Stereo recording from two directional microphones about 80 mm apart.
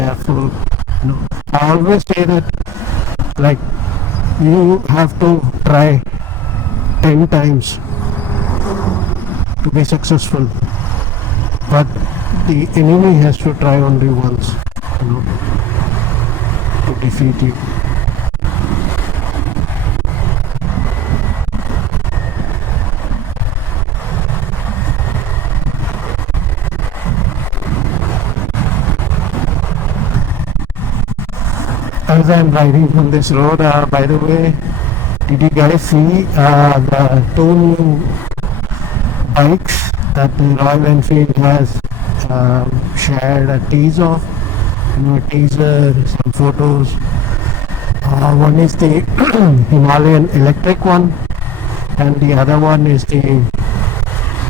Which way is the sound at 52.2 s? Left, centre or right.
Right.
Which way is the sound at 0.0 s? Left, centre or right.
Right.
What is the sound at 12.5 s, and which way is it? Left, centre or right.
Speech, right.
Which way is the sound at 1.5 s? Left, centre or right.
Right.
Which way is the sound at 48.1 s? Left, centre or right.
Right.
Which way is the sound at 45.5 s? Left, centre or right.
Right.